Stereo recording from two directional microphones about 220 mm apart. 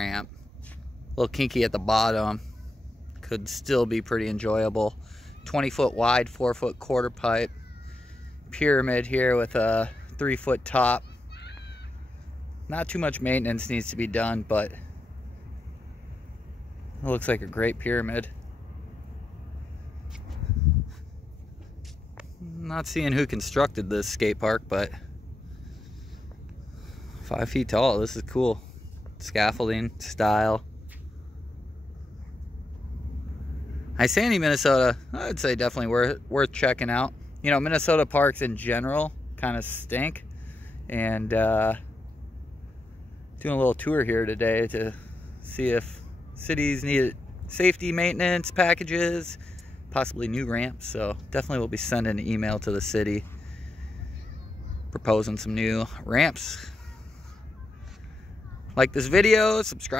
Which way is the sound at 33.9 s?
Centre (ahead or behind).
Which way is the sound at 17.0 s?
5° left (ahead or behind).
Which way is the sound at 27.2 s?
Centre (ahead or behind).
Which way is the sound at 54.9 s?
Centre (ahead or behind).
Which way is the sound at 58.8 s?
Centre (ahead or behind).